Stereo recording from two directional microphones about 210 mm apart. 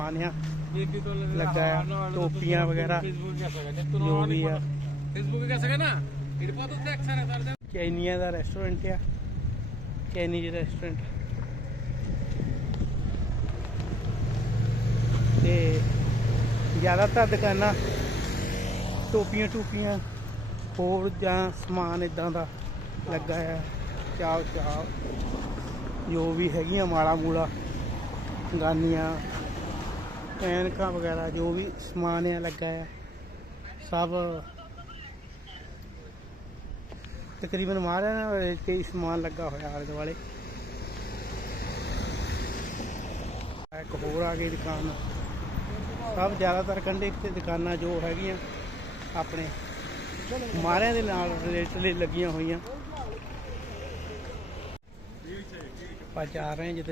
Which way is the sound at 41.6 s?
50° left (ahead or behind).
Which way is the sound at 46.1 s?
10° right (ahead or behind).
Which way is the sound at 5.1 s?
50° right (ahead or behind).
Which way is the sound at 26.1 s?
15° right (ahead or behind).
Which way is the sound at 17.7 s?
55° left (ahead or behind).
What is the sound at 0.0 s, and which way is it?
Speech, 10° right (ahead or behind).